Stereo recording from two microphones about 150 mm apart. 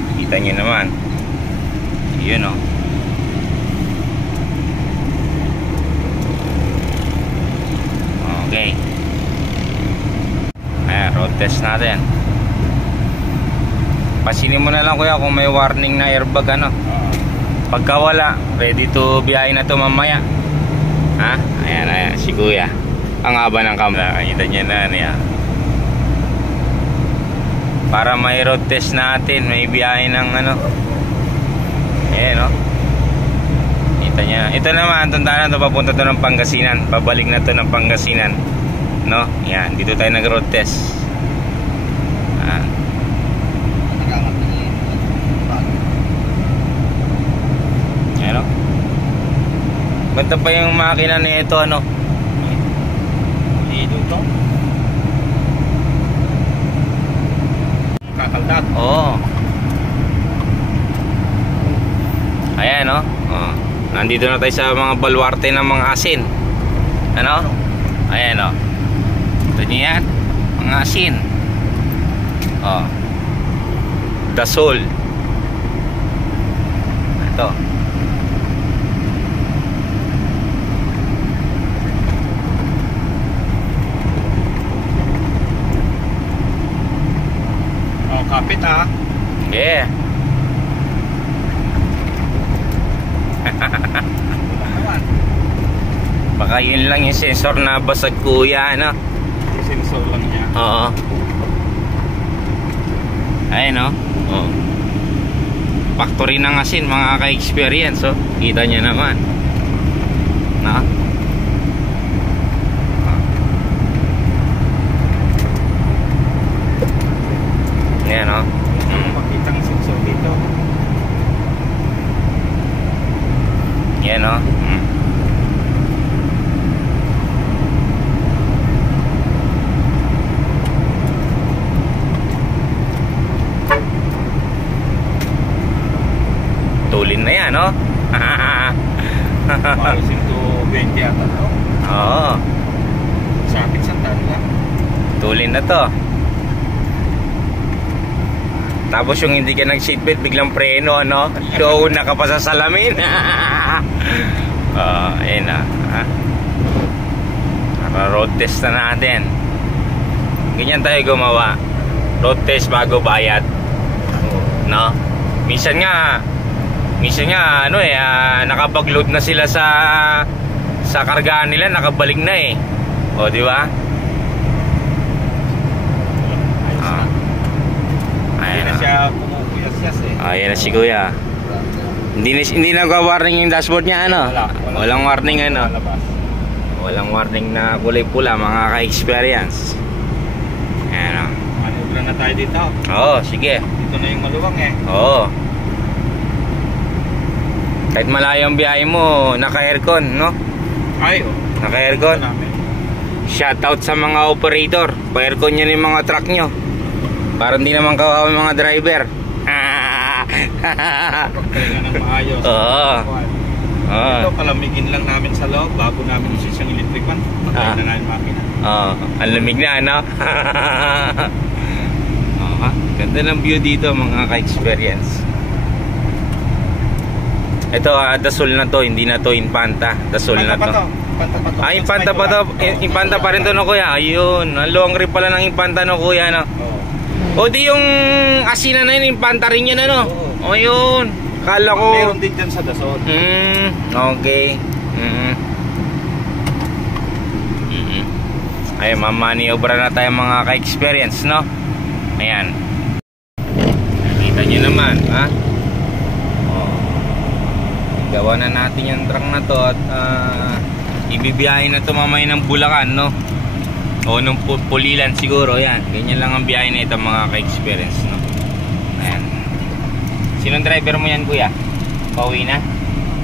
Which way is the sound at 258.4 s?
20° left (ahead or behind).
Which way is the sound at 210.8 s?
30° right (ahead or behind).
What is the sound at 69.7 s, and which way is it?
Speech, centre (ahead or behind).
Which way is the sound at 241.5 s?
20° right (ahead or behind).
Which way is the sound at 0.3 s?
15° right (ahead or behind).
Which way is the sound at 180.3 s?
10° right (ahead or behind).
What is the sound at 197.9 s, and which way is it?
Speech, 20° right (ahead or behind).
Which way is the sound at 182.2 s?
15° right (ahead or behind).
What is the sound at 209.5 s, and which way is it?
Sheep, 10° right (ahead or behind).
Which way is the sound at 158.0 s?
10° right (ahead or behind).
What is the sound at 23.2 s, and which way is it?
Speech, 5° right (ahead or behind).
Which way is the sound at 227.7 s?
15° right (ahead or behind).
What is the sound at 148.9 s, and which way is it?
Speech, 15° right (ahead or behind).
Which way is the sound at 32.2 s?
15° right (ahead or behind).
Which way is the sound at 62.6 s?
10° right (ahead or behind).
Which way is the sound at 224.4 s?
20° right (ahead or behind).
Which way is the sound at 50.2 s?
25° right (ahead or behind).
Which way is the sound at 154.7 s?
5° right (ahead or behind).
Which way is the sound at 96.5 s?
15° right (ahead or behind).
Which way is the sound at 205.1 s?
15° right (ahead or behind).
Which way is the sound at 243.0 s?
25° right (ahead or behind).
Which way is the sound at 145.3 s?
15° right (ahead or behind).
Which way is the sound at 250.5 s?
15° right (ahead or behind).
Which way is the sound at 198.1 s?
35° right (ahead or behind).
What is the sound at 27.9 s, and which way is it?
Speech, 10° right (ahead or behind).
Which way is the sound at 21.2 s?
10° right (ahead or behind).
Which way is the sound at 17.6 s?
15° right (ahead or behind).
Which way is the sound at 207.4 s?
30° right (ahead or behind).